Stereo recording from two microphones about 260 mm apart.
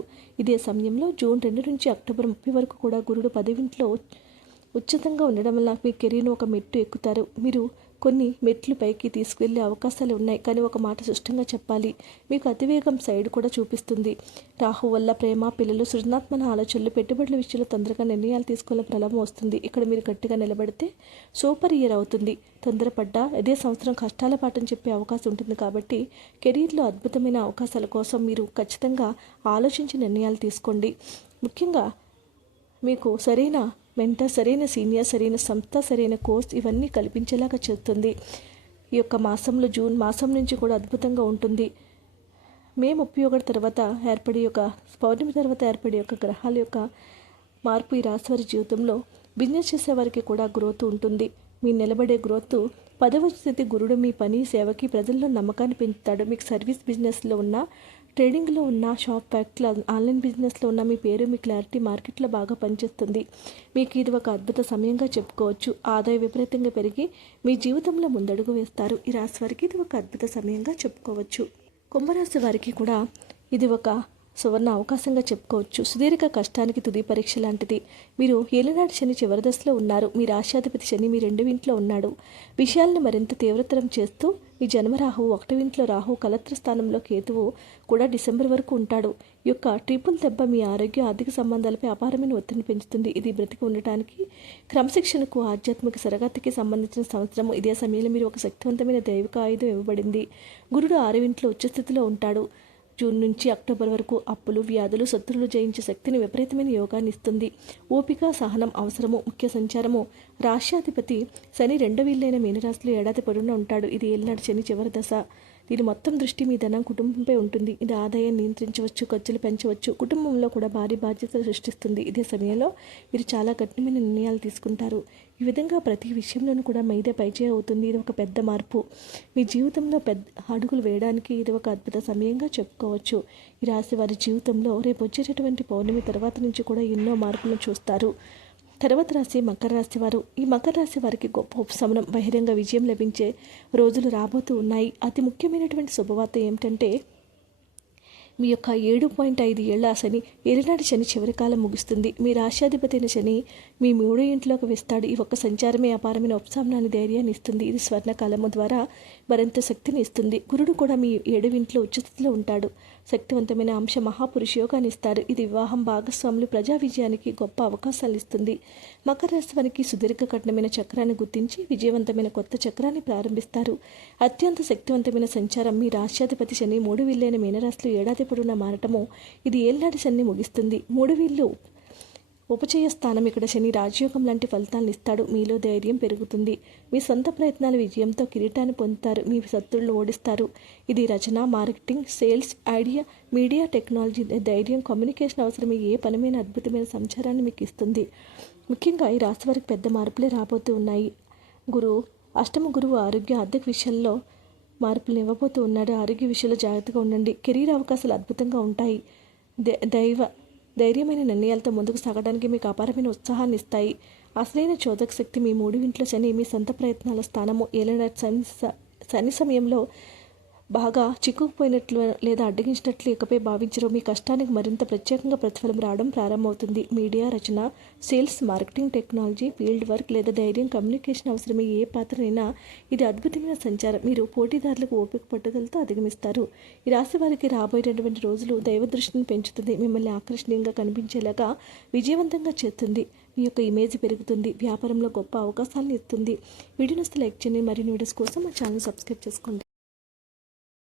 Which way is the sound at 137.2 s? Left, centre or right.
Right.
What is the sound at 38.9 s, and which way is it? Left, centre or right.
A woman's voice, right.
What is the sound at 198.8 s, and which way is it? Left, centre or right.
Speech, right.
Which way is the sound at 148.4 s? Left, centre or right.
Right.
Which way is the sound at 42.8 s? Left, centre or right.
Right.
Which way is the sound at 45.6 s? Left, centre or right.
Right.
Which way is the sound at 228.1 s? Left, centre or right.
Right.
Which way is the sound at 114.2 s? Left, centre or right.
Right.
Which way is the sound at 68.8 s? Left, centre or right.
Right.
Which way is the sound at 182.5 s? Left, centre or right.
Right.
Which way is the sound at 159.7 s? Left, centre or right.
Right.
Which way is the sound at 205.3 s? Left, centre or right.
Right.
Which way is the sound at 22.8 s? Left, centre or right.
Right.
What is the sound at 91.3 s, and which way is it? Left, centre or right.
Speech, right.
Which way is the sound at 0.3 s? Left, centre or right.
Right.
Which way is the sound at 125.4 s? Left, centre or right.
Right.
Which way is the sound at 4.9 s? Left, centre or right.
Right.